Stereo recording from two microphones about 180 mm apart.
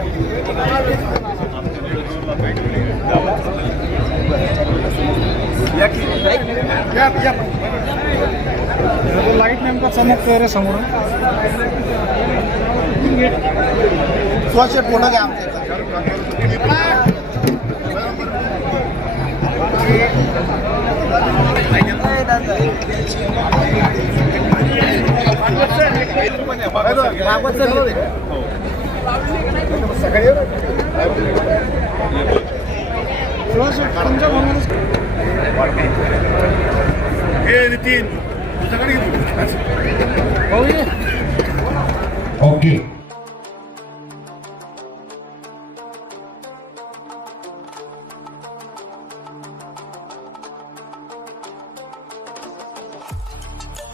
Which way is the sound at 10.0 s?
50° right (ahead or behind).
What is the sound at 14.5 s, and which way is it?
Speech, 15° right (ahead or behind).